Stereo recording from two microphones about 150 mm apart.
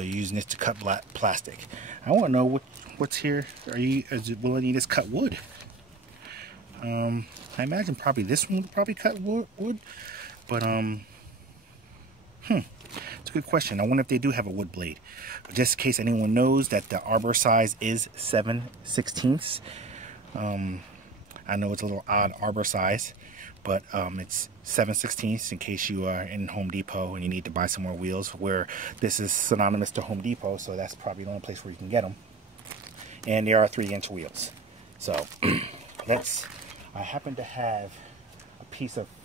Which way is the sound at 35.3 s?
40° right (ahead or behind).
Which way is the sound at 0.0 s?
55° right (ahead or behind).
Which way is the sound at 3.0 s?
90° right.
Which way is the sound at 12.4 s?
85° right.